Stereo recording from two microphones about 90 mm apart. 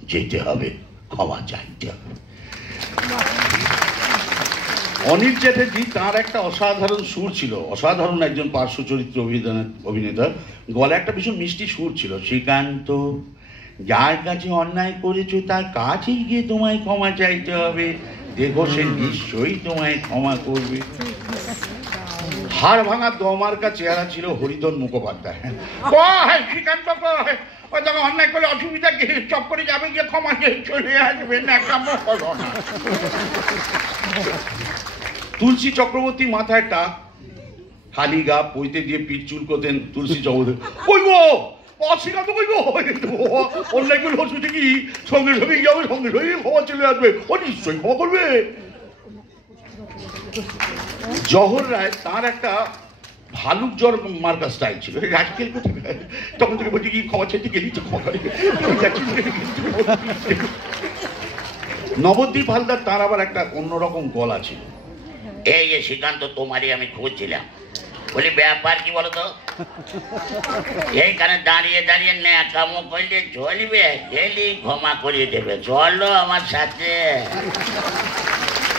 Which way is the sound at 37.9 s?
5° right (ahead or behind).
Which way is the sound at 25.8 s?
10° right (ahead or behind).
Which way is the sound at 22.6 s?
15° right (ahead or behind).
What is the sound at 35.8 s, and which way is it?
A man's voice, 15° right (ahead or behind).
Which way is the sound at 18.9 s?
20° right (ahead or behind).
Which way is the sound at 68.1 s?
20° right (ahead or behind).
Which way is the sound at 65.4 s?
15° right (ahead or behind).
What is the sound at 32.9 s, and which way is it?
A man's voice, 15° right (ahead or behind).